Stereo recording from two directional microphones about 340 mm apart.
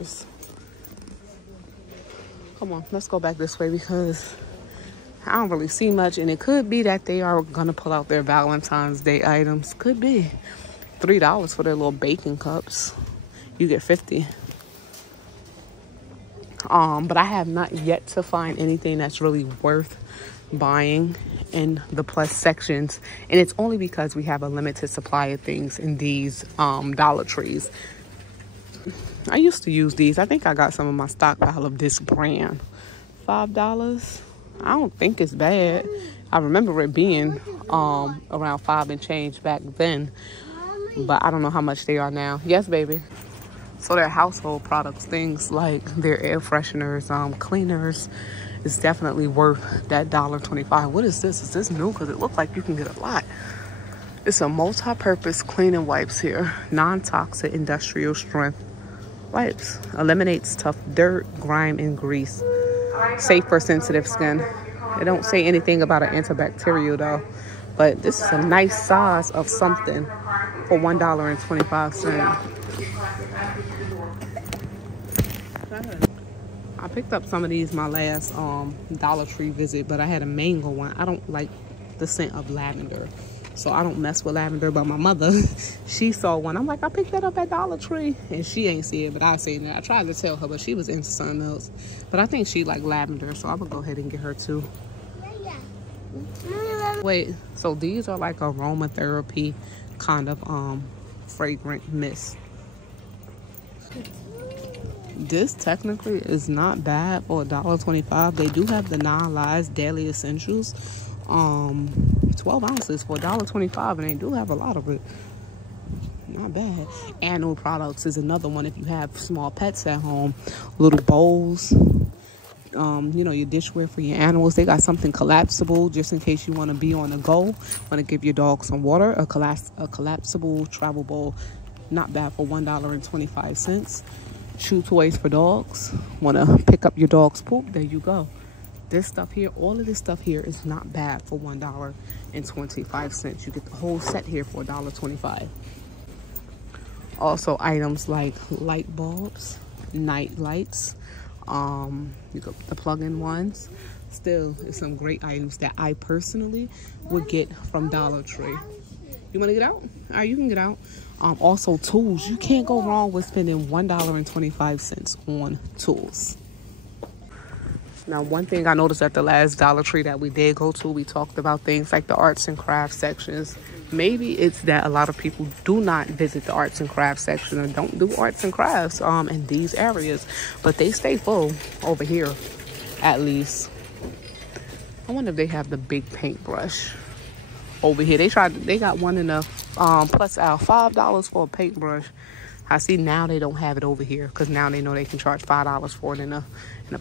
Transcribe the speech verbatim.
Come on, let's go back this way because I don't really see much, and it could be that they are gonna pull out their Valentine's Day items. Could be. three dollars for their little baking cups. You get fifty. Um, but I have not yet to find anything that's really worth buying in the plus sections, and it's only because we have a limited supply of things in these um Dollar Trees. I used to use these. I think I got some of my stockpile of this brand. Five dollars. I don't think it's bad. I remember it being um around five and change back then, but I don't know how much they are now. Yes, baby. So their household products, things like their air fresheners, um, cleaners, is definitely worth that one dollar and twenty-five cents. What is this? Is this new? Because it looks like you can get a lot. It's a multi-purpose cleaning wipes here. Non-toxic industrial strength wipes. Eliminates tough dirt, grime, and grease. Safe for sensitive skin. It don't say anything about an antibacterial though. But this is a nice size of something for one dollar and twenty-five cents. I picked up some of these my last um Dollar Tree visit, but I had a mango one. I don't like the scent of lavender, so I don't mess with lavender. But my mother, she saw one. I'm like, I picked that up at Dollar Tree, and she ain't see it, but I seen it. I tried to tell her, but she was into something else. But I think she liked lavender, so I'm gonna go ahead and get her too. Wait, so these are like aromatherapy kind of um fragrant mist. This technically is not bad for a dollar and twenty-five cents. They do have the non-lies daily essentials, um twelve ounces for a dollar and twenty-five cents, and they do have a lot of it. Not bad. Animal products is another one. If you have small pets at home, little bowls, um you know, your dishware for your animals, they got something collapsible just in case you want to be on the go, want to give your dog some water. A collapse a collapsible travel bowl, not bad for one dollar and twenty-five cents. Chew toys for dogs. Want to pick up your dog's poop? There you go. This stuff here, all of this stuff here is not bad for one dollar and twenty-five cents. You get the whole set here for a dollar and twenty-five cents. Also items like light bulbs, night lights, um you got the plug-in ones. Still, it's some great items that I personally would get from Dollar Tree. You want to get out? All right, you can get out. Um, also tools. You can't go wrong with spending one dollar and twenty-five cents on tools. Now, one thing I noticed at the last Dollar Tree that we did go to, we talked about things like the arts and crafts sections. Maybe it's that a lot of people do not visit the arts and crafts section or don't do arts and crafts um, in these areas, but they stay full over here, at least. I wonder if they have the big paintbrush over here. They tried. They got one in the um, plus out five dollars for a paintbrush. I see now they don't have it over here because now they know they can charge five dollars for it in a in a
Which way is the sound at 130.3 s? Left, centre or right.
Left.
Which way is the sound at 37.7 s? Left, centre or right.
Centre.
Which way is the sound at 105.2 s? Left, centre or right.
Centre.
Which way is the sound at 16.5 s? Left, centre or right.
Centre.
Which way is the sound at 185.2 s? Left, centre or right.
Centre.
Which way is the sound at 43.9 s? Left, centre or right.
Centre.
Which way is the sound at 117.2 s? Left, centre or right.
Centre.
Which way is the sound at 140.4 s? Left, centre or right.
Centre.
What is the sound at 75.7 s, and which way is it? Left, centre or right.
Speech, centre.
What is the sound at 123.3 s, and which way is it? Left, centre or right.
Speech, centre.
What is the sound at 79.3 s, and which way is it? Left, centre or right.
Speech, centre.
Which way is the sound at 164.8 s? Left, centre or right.
Centre.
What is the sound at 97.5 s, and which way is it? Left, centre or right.
Speech, centre.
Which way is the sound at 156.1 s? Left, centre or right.
Left.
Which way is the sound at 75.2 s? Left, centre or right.
Centre.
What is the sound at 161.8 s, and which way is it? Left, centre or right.
Speech, centre.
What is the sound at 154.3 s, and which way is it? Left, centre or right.
Speech, left.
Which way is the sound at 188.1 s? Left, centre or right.
Centre.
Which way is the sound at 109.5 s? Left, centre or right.
Centre.